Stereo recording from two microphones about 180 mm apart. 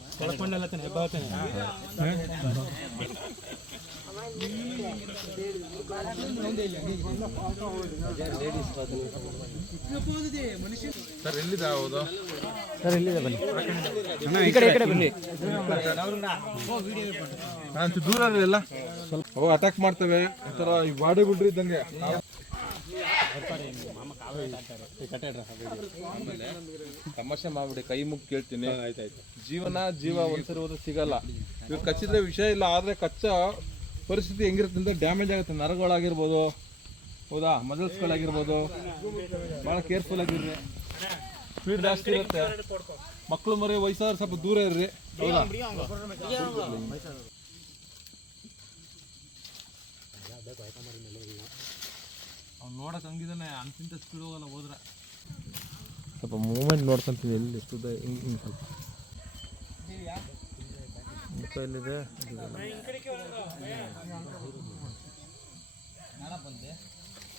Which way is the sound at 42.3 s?
65° right (ahead or behind).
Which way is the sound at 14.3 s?
75° right (ahead or behind).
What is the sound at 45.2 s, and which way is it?
Speech, 35° right (ahead or behind).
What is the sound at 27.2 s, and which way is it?
Speech, 25° right (ahead or behind).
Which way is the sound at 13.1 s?
20° left (ahead or behind).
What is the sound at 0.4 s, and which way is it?
Speech, 25° right (ahead or behind).